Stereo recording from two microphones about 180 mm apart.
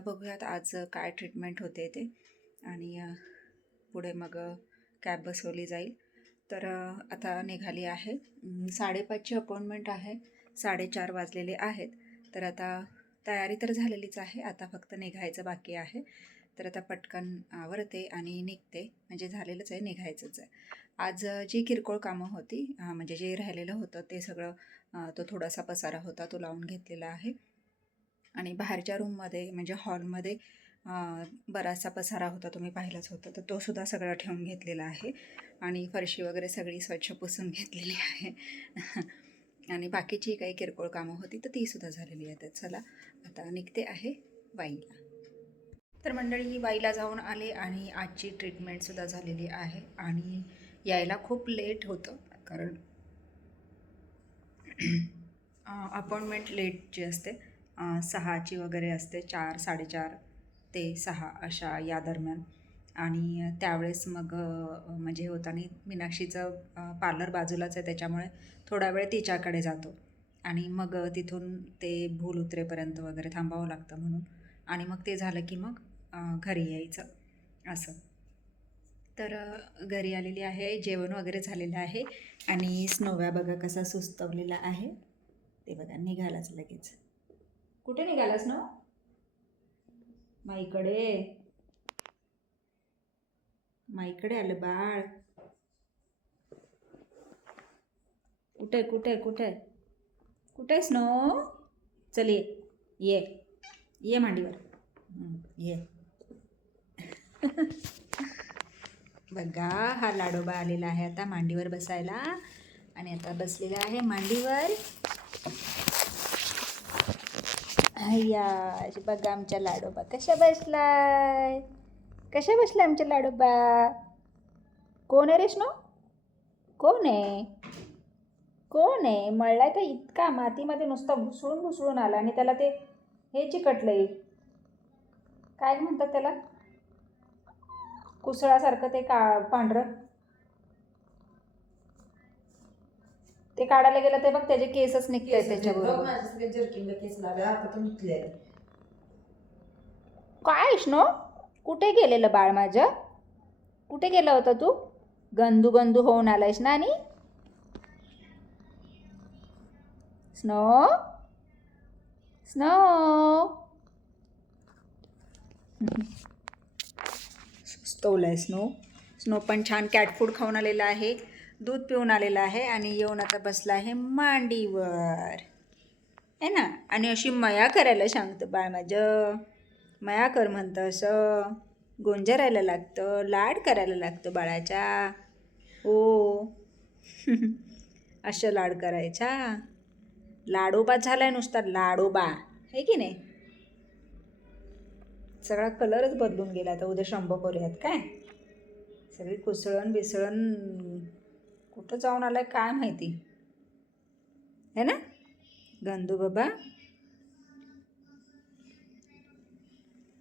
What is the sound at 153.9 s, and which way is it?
A woman's voice, centre (ahead or behind).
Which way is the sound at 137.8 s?
25° right (ahead or behind).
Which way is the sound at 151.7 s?
Centre (ahead or behind).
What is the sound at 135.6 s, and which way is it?
A woman's voice, centre (ahead or behind).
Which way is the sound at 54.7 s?
5° right (ahead or behind).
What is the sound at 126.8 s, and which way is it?
A woman's voice, centre (ahead or behind).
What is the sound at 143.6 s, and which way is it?
A woman's voice, centre (ahead or behind).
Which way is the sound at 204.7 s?
5° left (ahead or behind).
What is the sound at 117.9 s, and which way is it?
A woman's voice, 20° left (ahead or behind).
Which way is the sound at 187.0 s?
Centre (ahead or behind).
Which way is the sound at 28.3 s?
5° right (ahead or behind).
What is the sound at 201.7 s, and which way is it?
A woman's voice, 5° right (ahead or behind).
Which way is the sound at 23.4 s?
5° right (ahead or behind).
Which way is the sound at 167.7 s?
Centre (ahead or behind).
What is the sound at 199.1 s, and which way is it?
Speech, 10° right (ahead or behind).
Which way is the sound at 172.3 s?
5° left (ahead or behind).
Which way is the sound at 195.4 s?
5° right (ahead or behind).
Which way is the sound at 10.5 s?
10° right (ahead or behind).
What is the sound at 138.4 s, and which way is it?
A woman's voice, centre (ahead or behind).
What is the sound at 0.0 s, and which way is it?
A woman's voice, 5° right (ahead or behind).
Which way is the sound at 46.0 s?
5° right (ahead or behind).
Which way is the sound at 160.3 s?
5° right (ahead or behind).